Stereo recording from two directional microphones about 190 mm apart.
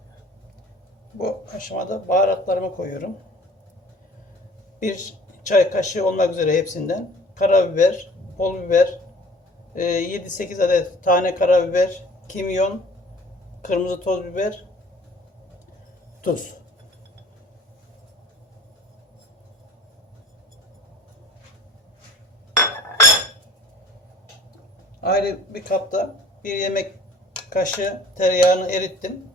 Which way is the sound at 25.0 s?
55° left (ahead or behind).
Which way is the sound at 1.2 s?
45° left (ahead or behind).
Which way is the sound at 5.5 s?
40° left (ahead or behind).